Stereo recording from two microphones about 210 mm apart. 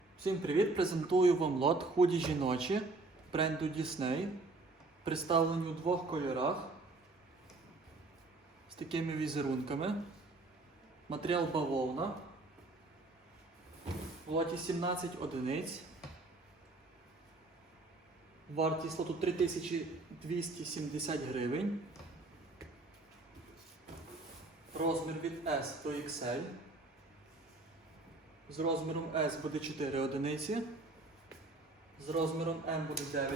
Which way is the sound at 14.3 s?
25° right (ahead or behind).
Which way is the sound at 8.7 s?
25° right (ahead or behind).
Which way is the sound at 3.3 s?
25° right (ahead or behind).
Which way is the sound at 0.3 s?
20° right (ahead or behind).